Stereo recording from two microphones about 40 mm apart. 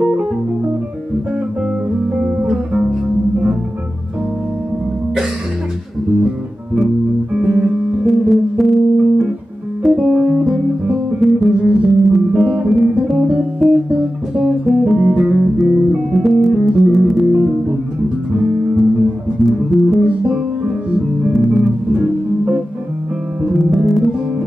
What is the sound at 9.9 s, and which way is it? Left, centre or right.
Music, centre.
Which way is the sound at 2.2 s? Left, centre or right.
Right.